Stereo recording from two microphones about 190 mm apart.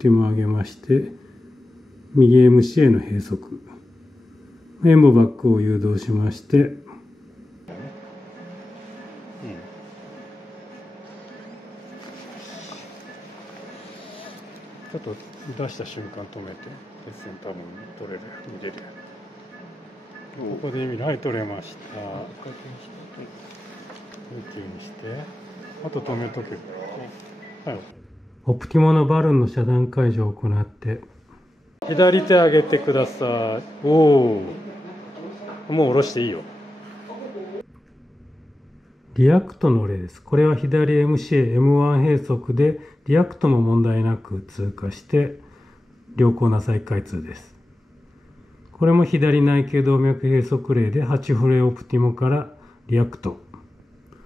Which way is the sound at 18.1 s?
25° left (ahead or behind).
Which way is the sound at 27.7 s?
20° left (ahead or behind).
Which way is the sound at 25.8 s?
25° left (ahead or behind).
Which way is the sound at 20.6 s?
25° left (ahead or behind).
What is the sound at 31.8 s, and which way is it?
A man's voice, 20° left (ahead or behind).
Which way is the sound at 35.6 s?
20° left (ahead or behind).